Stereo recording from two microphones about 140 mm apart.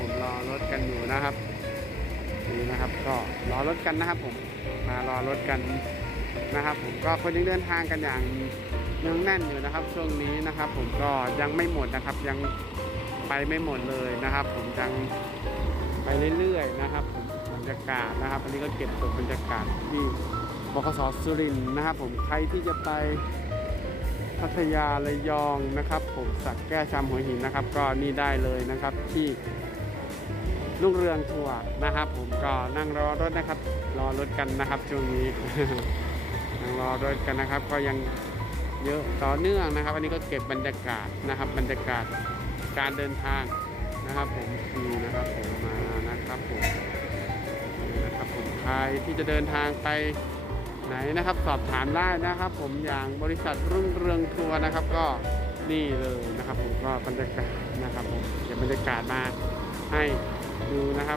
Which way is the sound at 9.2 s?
30° right (ahead or behind).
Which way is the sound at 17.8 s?
10° right (ahead or behind).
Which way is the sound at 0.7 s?
5° right (ahead or behind).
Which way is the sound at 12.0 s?
5° right (ahead or behind).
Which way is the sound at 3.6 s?
25° right (ahead or behind).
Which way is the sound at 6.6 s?
20° right (ahead or behind).